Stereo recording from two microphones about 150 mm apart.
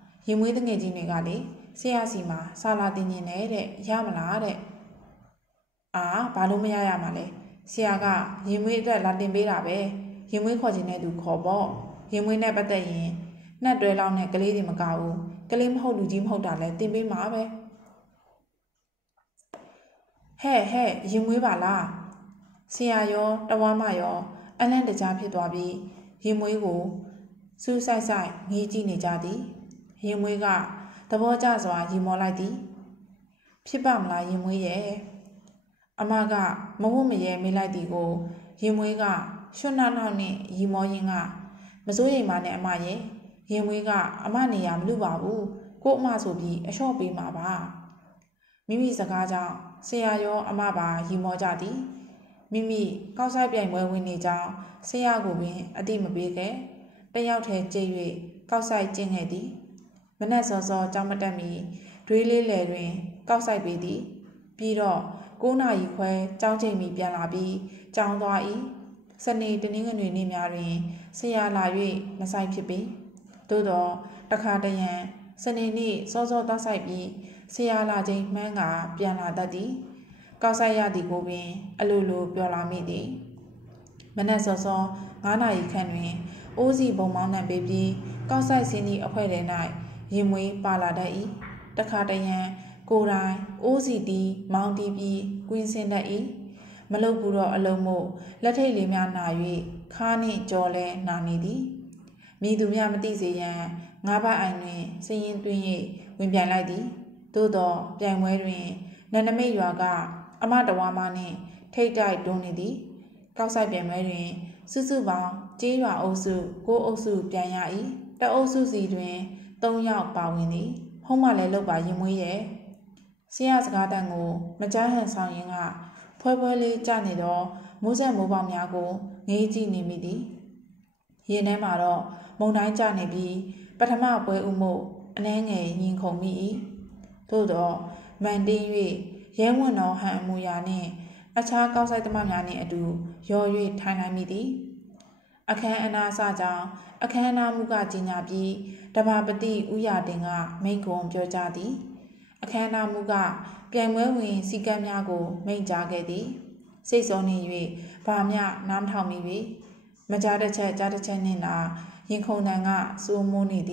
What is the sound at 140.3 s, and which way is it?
A woman's voice, 40° right (ahead or behind).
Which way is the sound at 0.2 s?
35° right (ahead or behind).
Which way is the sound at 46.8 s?
35° right (ahead or behind).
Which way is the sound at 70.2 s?
40° right (ahead or behind).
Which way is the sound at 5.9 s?
40° right (ahead or behind).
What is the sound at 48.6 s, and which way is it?
A woman's voice, 35° right (ahead or behind).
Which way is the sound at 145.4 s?
40° right (ahead or behind).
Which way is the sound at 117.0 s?
40° right (ahead or behind).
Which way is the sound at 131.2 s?
35° right (ahead or behind).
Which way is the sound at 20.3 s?
40° right (ahead or behind).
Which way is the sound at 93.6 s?
35° right (ahead or behind).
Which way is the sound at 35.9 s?
35° right (ahead or behind).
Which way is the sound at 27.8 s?
40° right (ahead or behind).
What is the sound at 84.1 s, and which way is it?
A woman's voice, 35° right (ahead or behind).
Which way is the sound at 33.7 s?
40° right (ahead or behind).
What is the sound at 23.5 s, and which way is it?
A woman's voice, 40° right (ahead or behind).